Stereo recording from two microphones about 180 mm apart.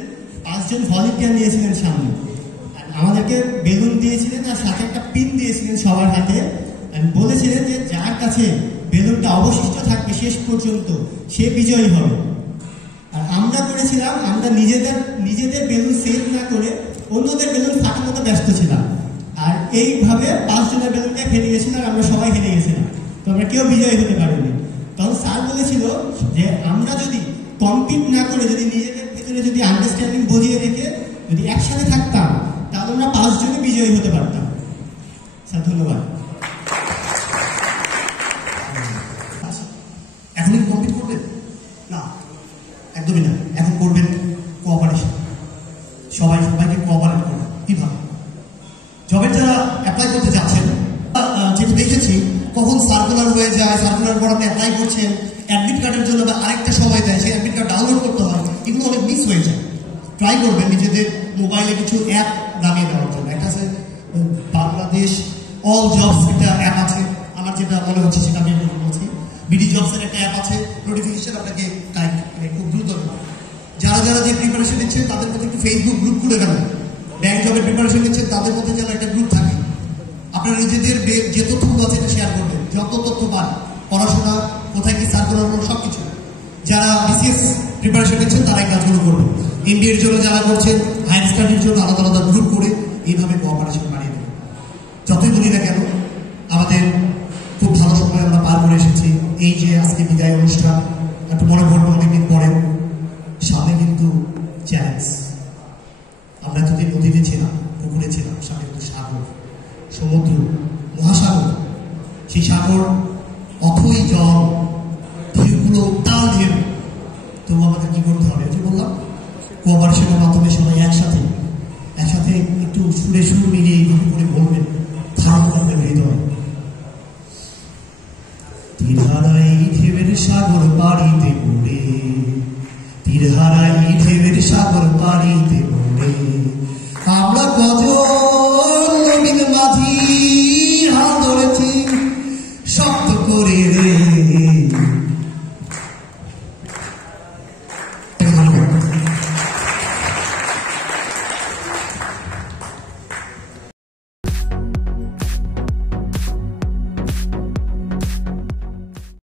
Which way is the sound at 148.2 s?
55° right (ahead or behind).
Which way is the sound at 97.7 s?
55° right (ahead or behind).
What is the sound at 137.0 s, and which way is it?
Music, 60° right (ahead or behind).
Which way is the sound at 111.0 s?
55° right (ahead or behind).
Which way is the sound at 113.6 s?
55° right (ahead or behind).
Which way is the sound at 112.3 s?
55° right (ahead or behind).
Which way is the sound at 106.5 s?
55° right (ahead or behind).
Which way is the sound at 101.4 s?
55° right (ahead or behind).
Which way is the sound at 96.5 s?
55° right (ahead or behind).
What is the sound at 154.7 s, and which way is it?
Music, centre (ahead or behind).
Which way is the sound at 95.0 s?
60° right (ahead or behind).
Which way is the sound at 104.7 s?
55° right (ahead or behind).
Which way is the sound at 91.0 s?
60° right (ahead or behind).